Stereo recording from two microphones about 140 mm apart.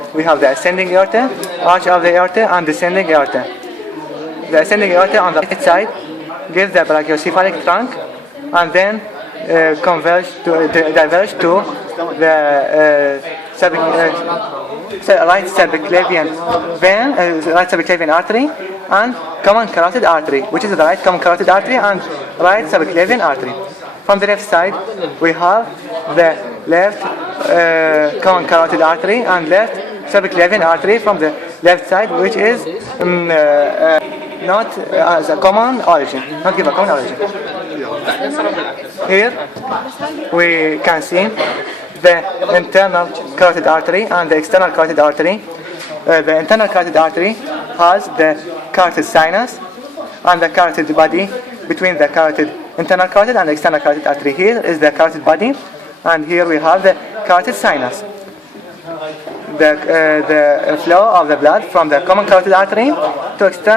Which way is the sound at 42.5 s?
20° left (ahead or behind).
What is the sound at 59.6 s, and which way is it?
Speech, 15° left (ahead or behind).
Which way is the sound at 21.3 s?
10° left (ahead or behind).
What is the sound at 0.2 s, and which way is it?
Speech, 10° left (ahead or behind).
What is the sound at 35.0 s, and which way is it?
A man's voice, 20° left (ahead or behind).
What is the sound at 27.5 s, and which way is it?
A man's voice, 15° left (ahead or behind).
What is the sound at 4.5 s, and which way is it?
Speech, 10° left (ahead or behind).